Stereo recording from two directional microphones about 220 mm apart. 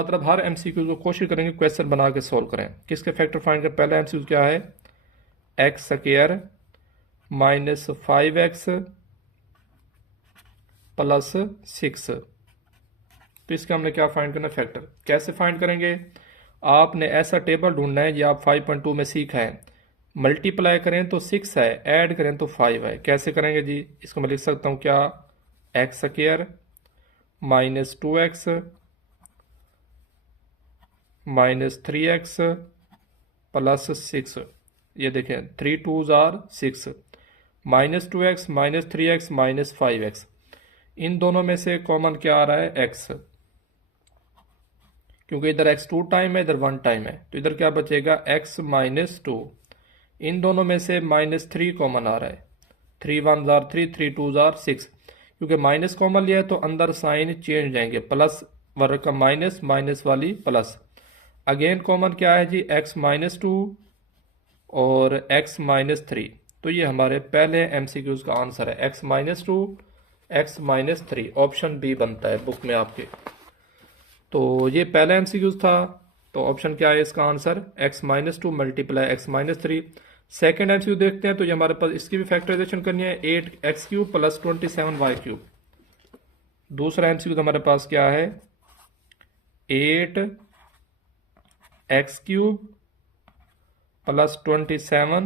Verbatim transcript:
मतलब हर एमसीक्यू को कोशिश करेंगे क्वेश्चन बना के सॉल्व करें। किसके फैक्टर फाइंड कर, पहला एमसीक्यू क्या है, x square minus five x plus six. तो इसका हमने क्या फाइंड करना है, फैक्टर। कैसे फाइंड करेंगे, आपने ऐसा टेबल ढूंढना है, ये आप फाइव पॉइंट टू में सीखा है, मल्टीप्लाई करें तो सिक्स है, ऐड करें तो फाइव है। कैसे करेंगे जी, इसको मैं लिख सकता हूं क्या, x square minus two x minus three x plus six. ये देखें three to jar six, minus two x minus three x minus five x, इन दोनों में से कॉमन क्या आ रहा है, एक्स, क्योंकि इधर एक्स टू टाइम है इधर वन टाइम है, तो इधर क्या बचेगा, एक्स माइनस टू। इन दोनों में से माइनस थ्री कॉमन आ रहा है, three one jar three, three to jar six, क्योंकि माइनस कॉमन लिया है तो अंदर साइन चेंज जाएंगे, प्लस वर्ग का माइनस, माइनस वाली प्लस। अगेन कॉमन क्या है जी, एक्स माइनस टू और एक्स माइनस थ्री। तो ये हमारे पहले एमसीक्यूज का आंसर है, x minus two x minus three, option B बनता है बुक में आपके। तो ये पहला एमसीक्यूज था, तो ऑप्शन क्या है इसका answer, x minus two multiply x minus three. Second MCQ देखते हैं, तो ये हमारे पास इसकी भी फैक्टराइजेशन करनी है, eight x cube plus twenty seven Y cube. दूसरा एमसीक्यू तो हमारे पास क्या है, eight x cube plus twenty seven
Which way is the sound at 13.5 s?
35° right (ahead or behind).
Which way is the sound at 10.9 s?
35° right (ahead or behind).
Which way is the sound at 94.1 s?
40° right (ahead or behind).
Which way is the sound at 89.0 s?
40° right (ahead or behind).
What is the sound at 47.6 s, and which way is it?
Speech, 35° right (ahead or behind).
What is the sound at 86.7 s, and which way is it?
Speech, 35° right (ahead or behind).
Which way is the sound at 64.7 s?
35° right (ahead or behind).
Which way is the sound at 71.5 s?
35° right (ahead or behind).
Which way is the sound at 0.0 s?
35° right (ahead or behind).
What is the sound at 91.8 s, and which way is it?
Speech, 35° right (ahead or behind).